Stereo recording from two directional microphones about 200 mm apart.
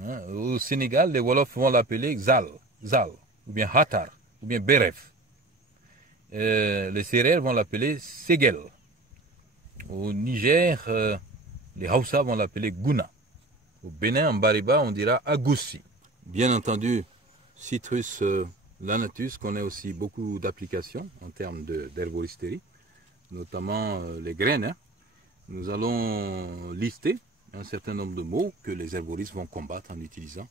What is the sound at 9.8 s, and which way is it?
Speech, 45° right (ahead or behind).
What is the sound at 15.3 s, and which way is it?
Speech, 50° right (ahead or behind).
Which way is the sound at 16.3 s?
35° right (ahead or behind).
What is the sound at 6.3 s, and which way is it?
Speech, 45° right (ahead or behind).